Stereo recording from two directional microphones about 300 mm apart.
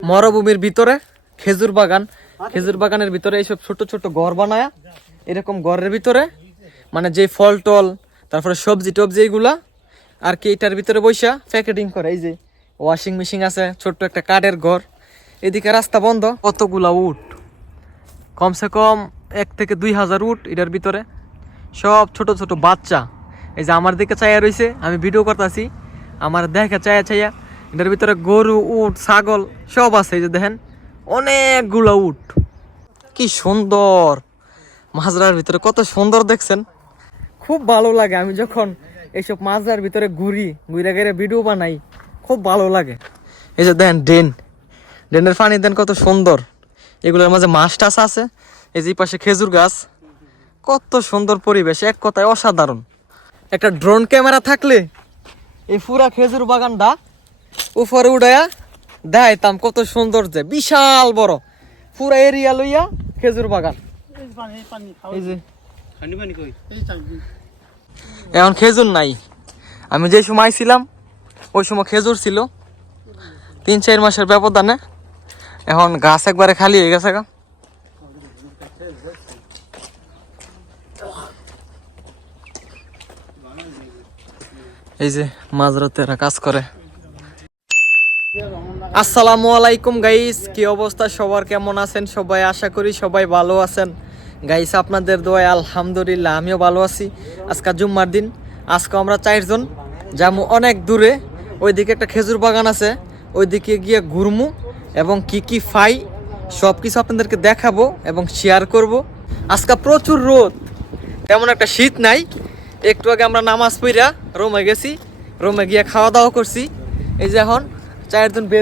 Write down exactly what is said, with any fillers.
মরুভূমির ভিতরে খেজুর বাগান, খেজুর বাগানের ভিতরে এইসব ছোট ছোট ঘর বানায়া, এরকম ঘরের ভিতরে মানে যে ফল টল তারপরে সবজি টবজি এইগুলা আর কি এটার ভিতরে বৈশা প্যাকেটিং করে। এই যে ওয়াশিং মেশিন আছে, ছোট্ট একটা কাঠের ঘর, এদিকে রাস্তা বন্ধ। কতগুলা উট, কমসে কম এক থেকে দুই হাজার উট এটার ভিতরে, সব ছোট ছোট বাচ্চা। এই যে আমার দিকে চাইয়া রয়েছে, আমি ভিডিও করতেছি, আমার দেখে চাইয়া চাইয়া। এটার ভিতরে গরু, উট, ছাগল সব আছে। এই যে দেখেন অনেকগুলা উট, কি সুন্দর মাজরার ভিতরে, কত সুন্দর দেখছেন, খুব ভালো লাগে। আমি যখন এইসব মাজরার ভিতরে ঘুরি, ঘুরে ঘুরে ভিডিও বানাই, খুব ভালো লাগে। এই যে দেন ড্রেন, ড্রেনের পানি দেন কত সুন্দর, এগুলোর মাঝে মাছ টাছ আছে। এই যে পাশে খেজুর গাছ, কত সুন্দর পরিবেশ, এক কথায় অসাধারণ। একটা ড্রোন ক্যামেরা থাকলে এই পুরা খেজুর বাগানটা উপরে উড়াইয়া দেখাইতাম, কত সুন্দর, যে বিশাল বড় পুরা এরিয়া লইয়া খেজুর বাগান। এই যে এখন খেজুর নাই, আমি যে সময় আইছিলাম ওই সময় খেজুর ছিল, তিন চার মাসের ব্যবধানে। এখন গাছ একবারে খালি হয়ে গেছে গা। এই যে মাঝরাতে এরা কাজ করে। আসসালামু আলাইকুম গাইস, কি অবস্থা সবার, কেমন আছেন সবাই? আশা করি সবাই ভালো আছেন গাইস, আপনাদের দোয়ায় আলহামদুলিল্লাহ আমিও ভালো আছি। আজকে জুম্মার দিন, আজকে আমরা চারজন যাবো অনেক দূরে, ওইদিকে একটা খেজুর বাগান আছে, ওইদিকে গিয়ে ঘুরমু এবং কি কি পাই সব কিছু আপনাদেরকে দেখাবো এবং শেয়ার করব। আজকে প্রচুর রোদ, তেমন একটা শীত নাই। একটু আগে আমরা নামাজ পড়া রুমে গেছি, রুমে গিয়ে খাওয়া দাওয়া করছি। এই যে এখন চারজন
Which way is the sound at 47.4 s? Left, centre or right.
Centre.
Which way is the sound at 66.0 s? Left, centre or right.
Left.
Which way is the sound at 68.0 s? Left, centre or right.
Centre.